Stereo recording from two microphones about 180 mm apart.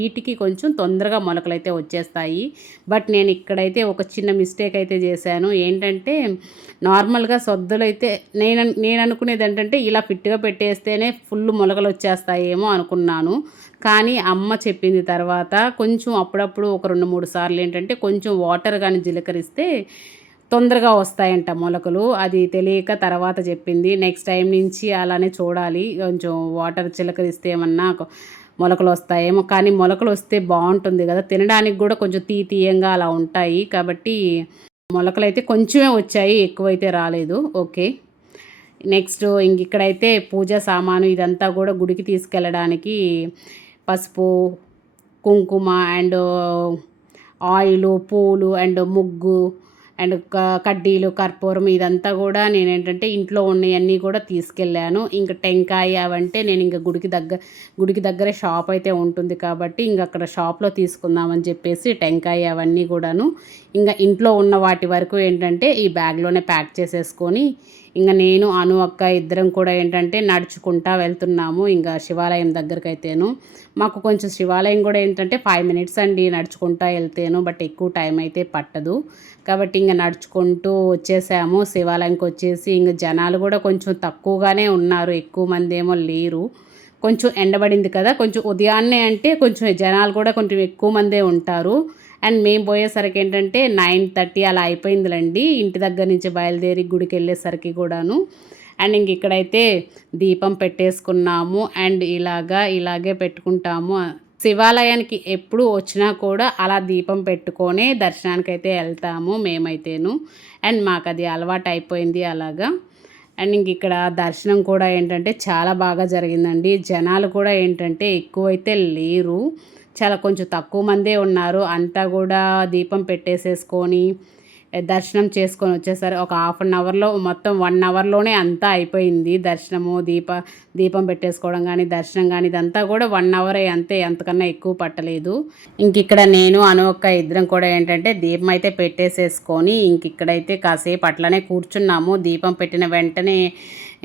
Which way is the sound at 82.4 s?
15° right (ahead or behind).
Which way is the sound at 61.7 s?
20° right (ahead or behind).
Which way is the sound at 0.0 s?
15° right (ahead or behind).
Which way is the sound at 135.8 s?
20° right (ahead or behind).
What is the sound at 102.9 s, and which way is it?
Speech, 5° right (ahead or behind).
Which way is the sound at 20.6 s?
10° right (ahead or behind).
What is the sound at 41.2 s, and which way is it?
Speech, 10° right (ahead or behind).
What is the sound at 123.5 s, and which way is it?
Speech, 10° right (ahead or behind).